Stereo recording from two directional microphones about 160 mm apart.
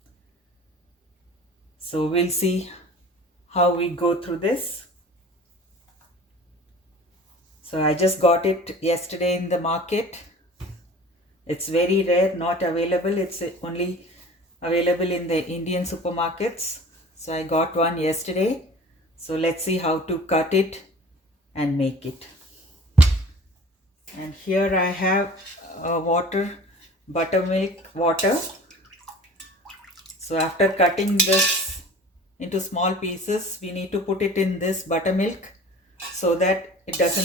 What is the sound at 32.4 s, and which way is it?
Speech, 50° left (ahead or behind).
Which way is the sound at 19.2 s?
40° left (ahead or behind).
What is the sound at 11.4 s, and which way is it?
Speech, 40° left (ahead or behind).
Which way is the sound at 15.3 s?
45° left (ahead or behind).